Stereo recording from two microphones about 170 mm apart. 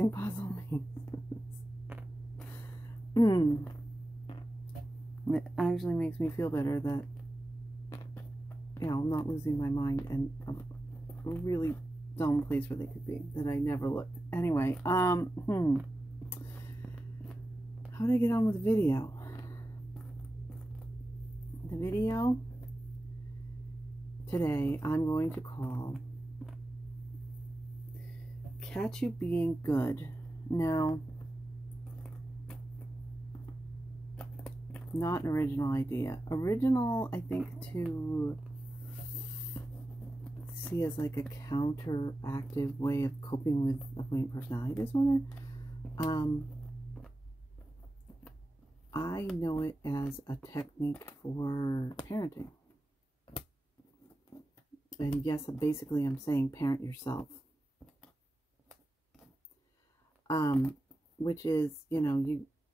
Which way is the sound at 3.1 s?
20° left (ahead or behind).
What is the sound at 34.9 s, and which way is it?
Speech, 15° left (ahead or behind).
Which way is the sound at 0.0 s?
15° left (ahead or behind).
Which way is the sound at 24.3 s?
10° left (ahead or behind).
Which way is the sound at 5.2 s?
Centre (ahead or behind).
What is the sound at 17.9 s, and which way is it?
Speech, 15° left (ahead or behind).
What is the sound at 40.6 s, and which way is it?
Speech, 15° left (ahead or behind).